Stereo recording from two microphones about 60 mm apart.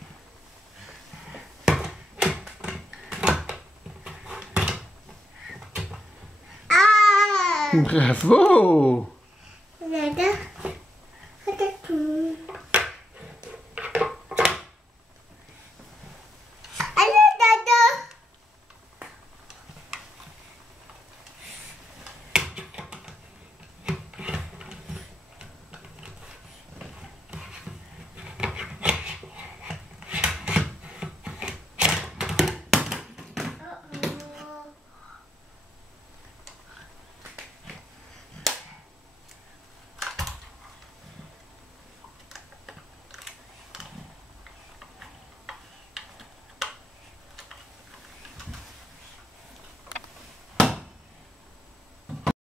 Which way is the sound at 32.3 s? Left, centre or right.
Centre.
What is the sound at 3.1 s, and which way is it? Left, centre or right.
Drawer open or close, centre.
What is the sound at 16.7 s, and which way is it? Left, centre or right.
Babbling, centre.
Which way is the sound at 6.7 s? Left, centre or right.
Centre.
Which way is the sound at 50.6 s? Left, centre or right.
Centre.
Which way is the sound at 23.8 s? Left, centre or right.
Centre.